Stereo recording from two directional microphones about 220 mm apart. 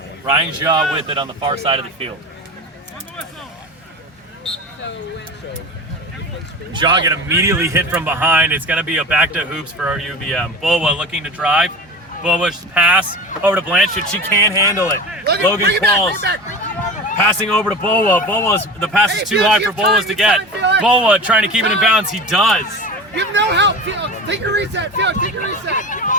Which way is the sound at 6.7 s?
20° right (ahead or behind).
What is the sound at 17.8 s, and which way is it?
A man's voice, 10° left (ahead or behind).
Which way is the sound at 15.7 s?
45° right (ahead or behind).